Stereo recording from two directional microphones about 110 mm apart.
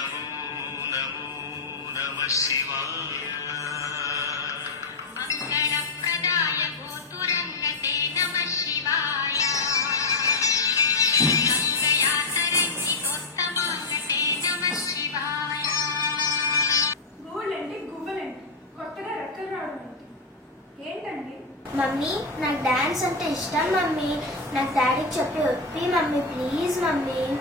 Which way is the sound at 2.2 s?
30° left (ahead or behind).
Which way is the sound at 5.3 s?
30° left (ahead or behind).